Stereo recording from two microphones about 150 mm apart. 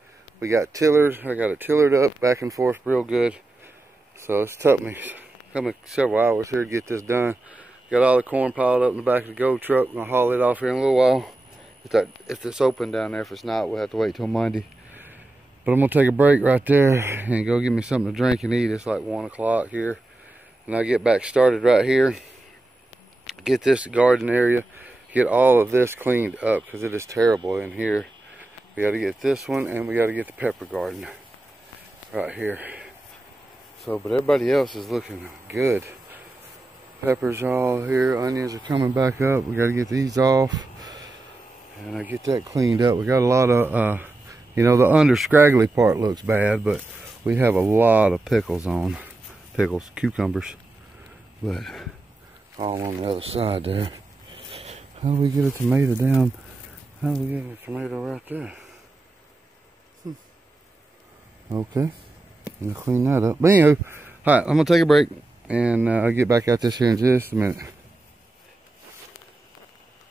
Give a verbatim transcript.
We got tillers. I got it tillered up back and forth real good. So it's took me coming several hours here to get this done. Got all the corn piled up in the back of the Go truck. I'm gonna haul it off here in a little while. If, that, if it's open down there, if it's not, we'll have to wait till Monday. But I'm gonna take a break right there and go get me something to drink and eat. It's like one o'clock here, and I'll get back started right here. Get this garden area, get all of this cleaned up because it is terrible in here. We got to get this one, and we got to get the pepper garden right here. So, but everybody else is looking good. Peppers are all here. Onions are coming back up. We got to get these off, and I get that cleaned up. We got a lot of, uh, you know, the under scraggly part looks bad, but we have a lot of pickles on, pickles, cucumbers, but all on the other side there. How do we get a tomato down? How do we get a tomato right there? Hmm. Okay, I'm gonna clean that up. But anyway, all right, I'm gonna take a break, and uh, I'll get back at this here in just a minute.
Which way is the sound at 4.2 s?
15° right (ahead or behind).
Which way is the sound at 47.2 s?
15° right (ahead or behind).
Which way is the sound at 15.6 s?
10° right (ahead or behind).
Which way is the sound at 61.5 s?
20° right (ahead or behind).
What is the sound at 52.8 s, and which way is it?
Speech, 30° right (ahead or behind).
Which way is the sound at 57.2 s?
10° right (ahead or behind).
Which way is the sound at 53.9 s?
35° right (ahead or behind).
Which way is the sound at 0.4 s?
20° right (ahead or behind).